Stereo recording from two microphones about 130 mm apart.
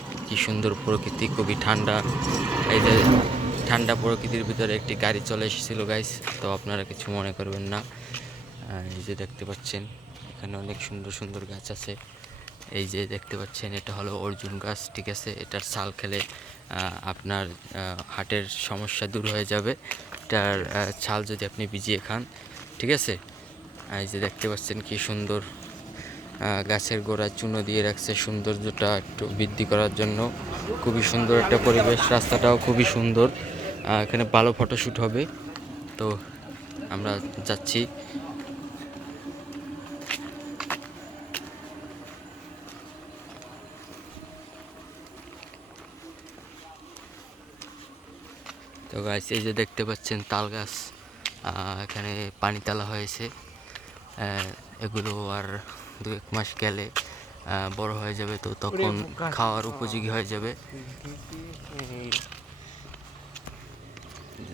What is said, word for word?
কি সুন্দর প্রকৃতি, খুবই ঠান্ডা। এই যে ঠান্ডা প্রকৃতির ভিতরে একটি গাড়ি চলে এসেছিল গাইস, তো আপনারা কিছু মনে করবেন না। এই যে দেখতে পাচ্ছেন এখানে অনেক সুন্দর সুন্দর গাছ আছে। এই যে দেখতে পাচ্ছেন এটা হলো অর্জুন গাছ, ঠিক আছে। এটার ছাল খেলে আপনার হার্টের সমস্যা দূর হয়ে যাবে, এটার ছাল যদি আপনি ভিজিয়ে খান, ঠিক আছে। এই যে দেখতে পাচ্ছেন কি সুন্দর গাছের গোড়ায় চুনো দিয়ে রাখছে সৌন্দর্যটা একটু বৃদ্ধি করার জন্য। খুবই সুন্দর একটা পরিবেশ, রাস্তাটাও খুবই সুন্দর, এখানে ভালো ফটোশ্যুট হবে। তো আমরা যাচ্ছি। তো গাছ এই যে দেখতে পাচ্ছেন তাল গাছ, এখানে পানি তালা হয়েছে। এগুলো আর দু এক মাস গেলে বড় হয়ে যাবে, তো তখন খাওয়ার উপযোগী হয়ে যাবে।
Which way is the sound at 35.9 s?
5° left (ahead or behind).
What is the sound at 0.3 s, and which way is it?
Speech, centre (ahead or behind).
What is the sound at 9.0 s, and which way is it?
Speech, centre (ahead or behind).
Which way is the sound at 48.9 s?
5° left (ahead or behind).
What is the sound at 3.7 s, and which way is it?
Speech, centre (ahead or behind).